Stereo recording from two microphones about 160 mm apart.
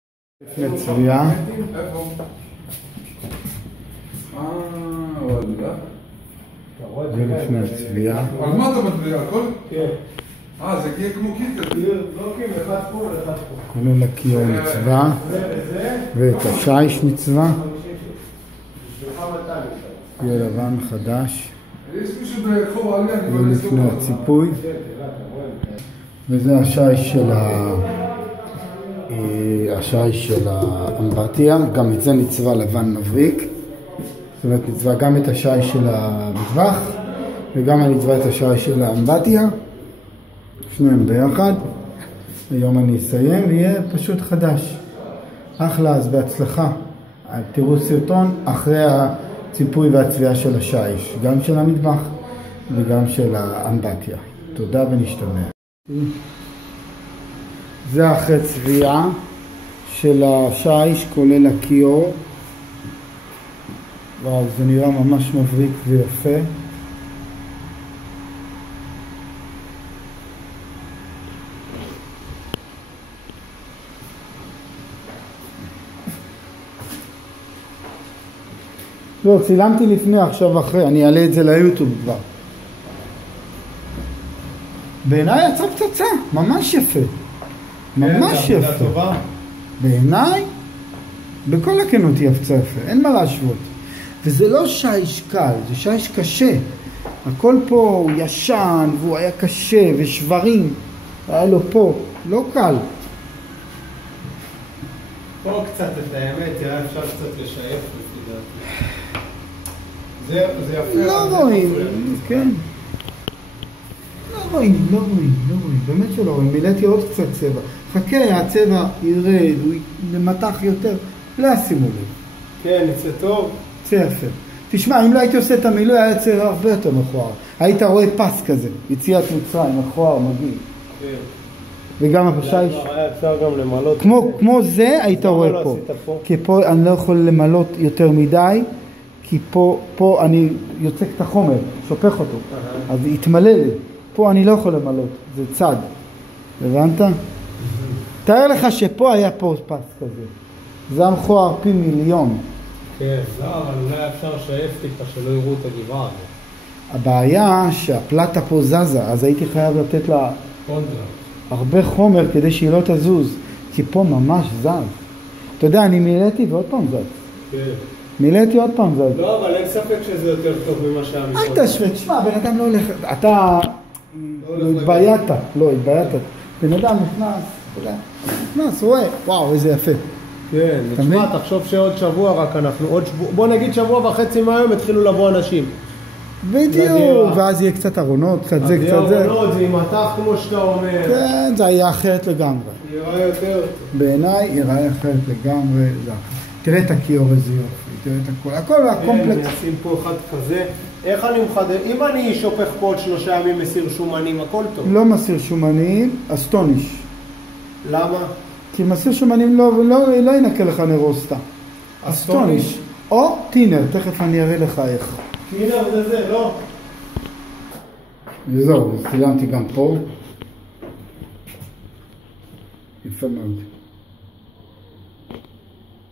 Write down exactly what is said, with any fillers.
öffnet ya. اه ولا جلسنا التسبيعة ما ضبط لي الكل؟ اه زكية كمو كيتر كله لك يوم מצווה ואת השיש מצווה יהיה לבן חדש ולפני הציפוי וזה השיש של ה... השיש של האמבטיה, גם את זה נצבע לבן מבריק, זאת אומרת נצבע גם את השיש של המטבח וגם אני נצבע את השיש של האמבטיה, שניהם ביחד. היום אני אסיים ויהיה פשוט חדש. אחלה, אז בהצלחה. תראו סרטון אחרי הציפוי והצביעה של השיש, גם של המטבח וגם של האמבטיה. תודה ונשתמע. זה אחרי צביעה של השיש כולל הכיור, וואו, זה נראה ממש מבריק ויפה. לא, צילמתי לפני, עכשיו אחרי, אני אעלה את זה ליוטיוב כבר. בעיניי יצא פצצה, ממש יפה. ממש יפה. בעיניי, בכל הכנות היא יפה יפה, אין מה להשוות. וזה לא שיש קל, זה שיש קשה. הכל פה הוא ישן, והוא היה קשה, ושברים. היה לו פה, לא קל. פה קצת את האמת, היה אפשר קצת לשייף לפי דעתי. זה יפה. לא רואים, כן. לא רואים, לא רואים, לא רואים, באמת שלא רואים. מילאתי עוד קצת צבע. חכה, הצבע ירד, הוא למתח יותר. לא שימו לב. כן, יצא טוב. יצא יפה. תשמע, אם לא הייתי עושה את המילוי, היה יצא הרבה יותר מכוער. היית רואה פס כזה, יציאת מצרים, מכוער, מגיע. כן. וגם השיש. היה אפשר גם למלות. כמו, כמו זה היית רואה פה. כי פה אני לא יכול למלות יותר מדי, כי פה, פה אני יוצק את החומר, שופך אותו. אז יתמלא לי. פה אני לא יכול למלות, זה צד. הבנת? תאר לך שפה היה פה פס כזה. זה המכוער פי מיליון. כן, לא, אבל אולי אפשר לשייף טיפה שלא יראו את הגבעה הזאת. הבעיה שהפלטה פה זזה, אז הייתי חייב לתת לה הרבה חומר כדי שהיא לא תזוז, כי פה ממש זז. אתה יודע, אני מילאתי ועוד פעם זז. כן. מילאתי עוד פעם זז. לא, אבל אין ספק שזה יותר טוב ממה שהיה מקודם. אל תשווה, תשמע, בן אדם לא הולך, אתה לא התבייעת, לא התבייעת. בן אדם נכנס, אתה יודע, נכנס, רואה, וואו, איזה יפה. כן, נשמע, תחשוב שעוד שבוע רק אנחנו, עוד שבוע, בוא נגיד שבוע וחצי מהיום התחילו לבוא אנשים. בדיוק, ואז יהיה קצת ארונות, קצת זה, קצת זה. ארונות, זה ימתח כמו שאתה אומר. כן, זה היה אחרת לגמרי. יראה יותר. בעיניי יראה אחרת לגמרי. תראה את הכיור איזה יופי, תראה את הכל, הכל הקומפלקס. אני אשים פה אחד כזה, איך אני מחדש, אם אני שופך פה עוד שלושה ימים מסיר שומנים, הכל טוב. לא מסיר שומנים, אסטוניש. למה? כי מסיר שומנים לא, לא, לא ינקה לך נרוסטה. אסטוניש. או טינר, תכף אני אראה לך איך. טינר זה זה, לא? וזהו, צילמתי גם פה. יפה מאוד.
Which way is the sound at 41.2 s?
5° left (ahead or behind).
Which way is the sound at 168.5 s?
5° left (ahead or behind).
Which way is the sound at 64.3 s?
5° left (ahead or behind).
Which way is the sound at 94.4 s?
30° right (ahead or behind).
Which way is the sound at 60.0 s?
10° left (ahead or behind).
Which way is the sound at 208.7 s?
25° right (ahead or behind).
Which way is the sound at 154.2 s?
50° left (ahead or behind).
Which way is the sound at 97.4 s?
10° right (ahead or behind).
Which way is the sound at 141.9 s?
15° left (ahead or behind).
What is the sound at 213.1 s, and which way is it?
A man's voice, 25° right (ahead or behind).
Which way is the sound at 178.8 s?
30° right (ahead or behind).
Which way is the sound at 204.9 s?
20° right (ahead or behind).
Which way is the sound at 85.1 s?
5° right (ahead or behind).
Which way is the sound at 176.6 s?
20° right (ahead or behind).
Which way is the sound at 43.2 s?
10° left (ahead or behind).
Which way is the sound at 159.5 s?
5° left (ahead or behind).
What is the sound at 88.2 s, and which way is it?
Speech, 15° right (ahead or behind).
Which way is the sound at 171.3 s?
20° right (ahead or behind).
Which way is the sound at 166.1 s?
10° left (ahead or behind).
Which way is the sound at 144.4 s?
15° right (ahead or behind).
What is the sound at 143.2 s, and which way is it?
Speech, 5° right (ahead or behind).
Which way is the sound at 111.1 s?
30° right (ahead or behind).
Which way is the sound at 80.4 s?
10° left (ahead or behind).